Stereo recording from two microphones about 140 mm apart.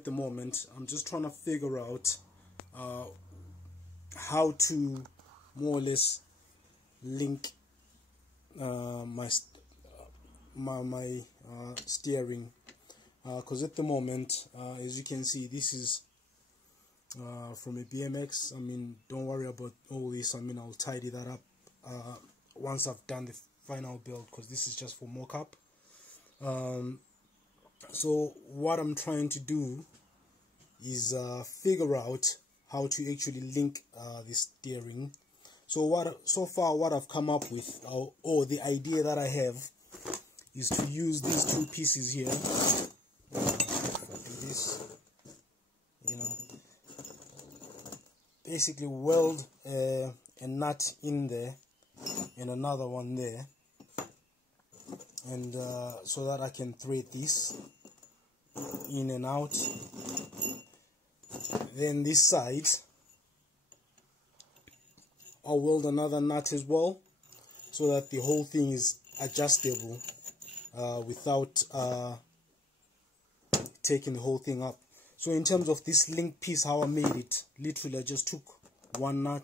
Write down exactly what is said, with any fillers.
At the moment, I'm just trying to figure out uh, how to more or less link uh, my my my uh, steering, because uh, at the moment, uh, as you can see, this is uh, from a B M X. I mean, don't worry about all this. I mean, I'll tidy that up uh, once I've done the final build, because this is just for mock-up. Um, so what I'm trying to do is uh, figure out how to actually link uh, the steering. So what so far what I've come up with, or, or the idea that I have, is to use these two pieces here. If I do this, you know, basically weld uh, a nut in there and another one there, and uh, so that I can thread this in and out. Then this side I'll weld another nut as well, so that the whole thing is adjustable uh, without uh, taking the whole thing up. So in terms of this link piece, how I made it, literally I just took one nut,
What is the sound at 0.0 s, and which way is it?
Speech, 15° left (ahead or behind).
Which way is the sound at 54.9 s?
25° left (ahead or behind).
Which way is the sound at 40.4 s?
20° left (ahead or behind).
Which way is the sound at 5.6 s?
30° left (ahead or behind).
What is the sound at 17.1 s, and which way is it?
Speech, 25° left (ahead or behind).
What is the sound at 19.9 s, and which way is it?
Speech, 30° left (ahead or behind).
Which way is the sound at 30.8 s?
30° left (ahead or behind).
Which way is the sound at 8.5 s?
40° left (ahead or behind).